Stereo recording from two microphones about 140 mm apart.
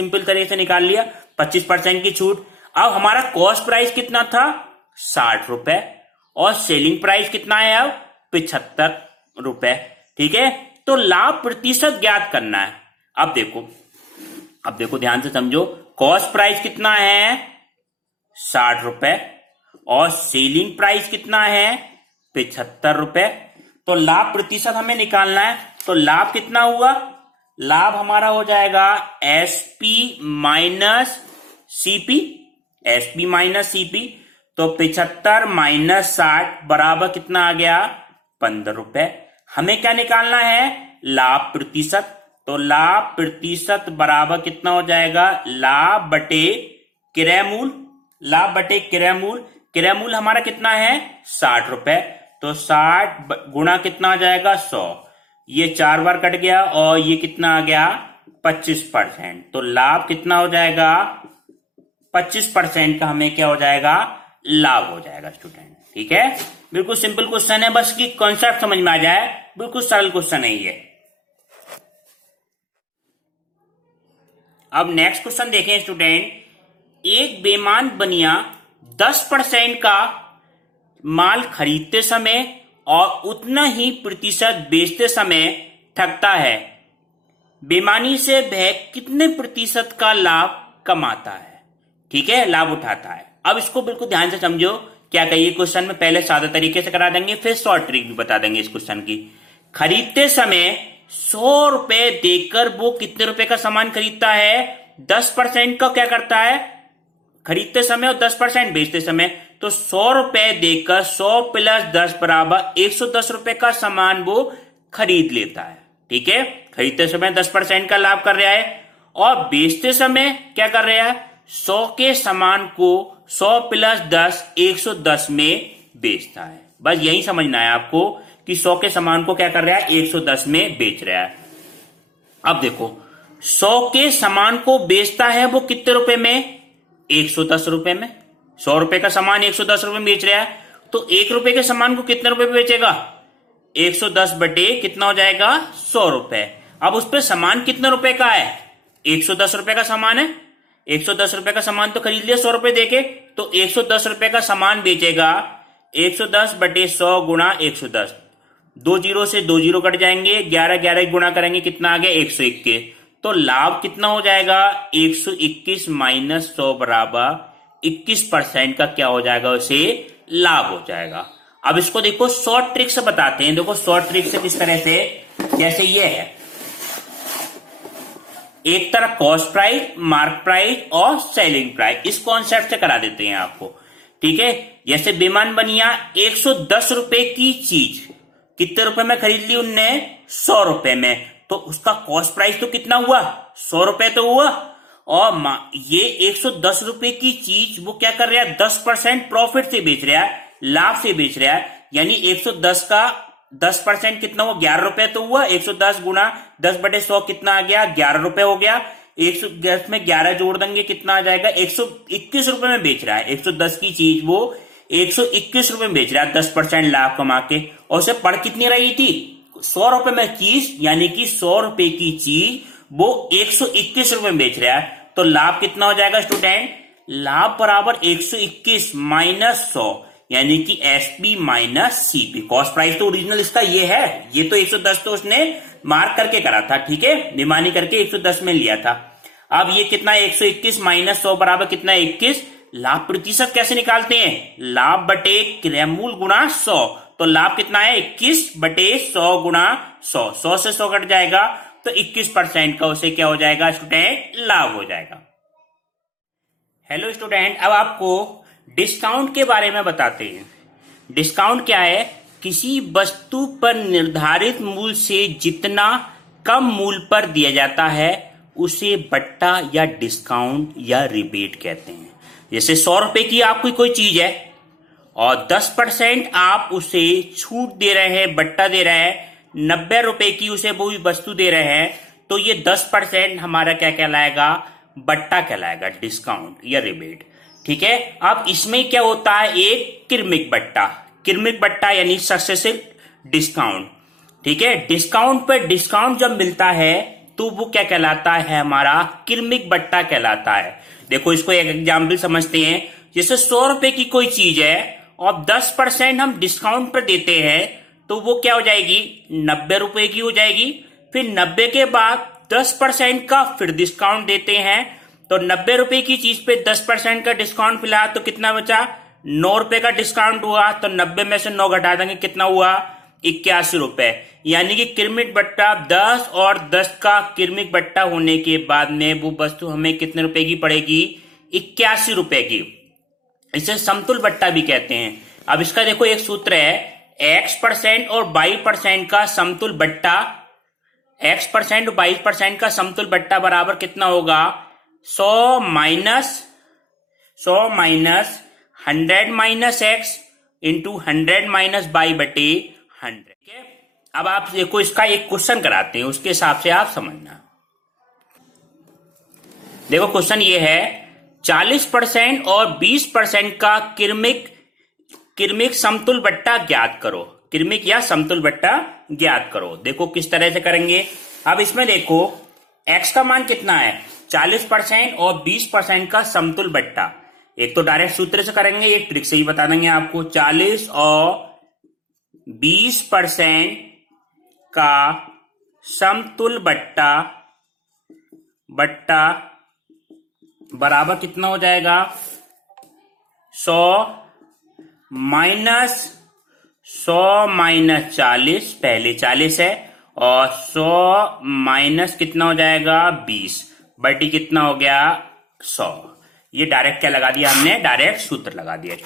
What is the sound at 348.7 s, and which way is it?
Speech, centre (ahead or behind).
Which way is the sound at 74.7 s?
Centre (ahead or behind).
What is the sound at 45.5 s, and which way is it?
Speech, 10° right (ahead or behind).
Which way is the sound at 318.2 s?
Centre (ahead or behind).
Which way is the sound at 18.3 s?
15° right (ahead or behind).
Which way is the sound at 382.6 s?
20° right (ahead or behind).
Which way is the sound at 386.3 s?
15° right (ahead or behind).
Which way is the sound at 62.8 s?
25° right (ahead or behind).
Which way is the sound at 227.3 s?
15° right (ahead or behind).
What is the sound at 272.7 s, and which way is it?
A man's voice, centre (ahead or behind).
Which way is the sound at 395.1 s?
30° right (ahead or behind).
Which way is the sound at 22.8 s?
10° right (ahead or behind).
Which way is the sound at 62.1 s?
10° right (ahead or behind).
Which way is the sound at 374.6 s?
30° right (ahead or behind).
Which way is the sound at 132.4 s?
5° right (ahead or behind).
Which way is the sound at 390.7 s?
25° right (ahead or behind).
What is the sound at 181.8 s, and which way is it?
Speech, 5° right (ahead or behind).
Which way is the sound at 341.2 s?
Centre (ahead or behind).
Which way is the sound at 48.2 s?
25° right (ahead or behind).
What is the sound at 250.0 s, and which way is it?
Speech, 10° right (ahead or behind).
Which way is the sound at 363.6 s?
Centre (ahead or behind).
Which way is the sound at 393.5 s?
10° right (ahead or behind).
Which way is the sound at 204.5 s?
15° right (ahead or behind).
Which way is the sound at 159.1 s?
10° right (ahead or behind).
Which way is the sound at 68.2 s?
10° right (ahead or behind).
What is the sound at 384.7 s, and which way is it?
Speech, 20° right (ahead or behind).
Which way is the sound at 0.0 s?
15° right (ahead or behind).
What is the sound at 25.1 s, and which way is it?
Speech, 15° right (ahead or behind).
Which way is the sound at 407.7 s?
Centre (ahead or behind).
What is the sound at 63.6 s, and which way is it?
Speech, 10° right (ahead or behind).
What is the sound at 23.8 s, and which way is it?
Speech, 30° right (ahead or behind).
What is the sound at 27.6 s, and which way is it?
Speech, 25° right (ahead or behind).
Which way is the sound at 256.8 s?
10° right (ahead or behind).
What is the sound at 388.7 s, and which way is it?
Speech, 15° right (ahead or behind).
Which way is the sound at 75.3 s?
15° right (ahead or behind).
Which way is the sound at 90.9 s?
5° right (ahead or behind).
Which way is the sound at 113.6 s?
Centre (ahead or behind).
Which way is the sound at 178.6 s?
15° right (ahead or behind).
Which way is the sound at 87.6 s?
10° right (ahead or behind).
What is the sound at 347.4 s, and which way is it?
Speech, 20° right (ahead or behind).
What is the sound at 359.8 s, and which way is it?
Speech, centre (ahead or behind).